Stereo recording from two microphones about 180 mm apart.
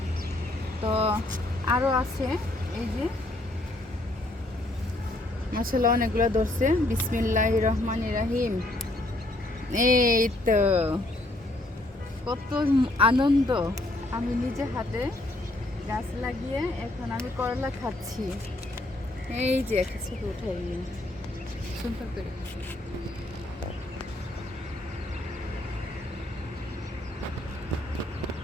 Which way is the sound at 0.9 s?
35° right (ahead or behind).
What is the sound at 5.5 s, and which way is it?
Speech, 50° right (ahead or behind).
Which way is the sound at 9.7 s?
50° right (ahead or behind).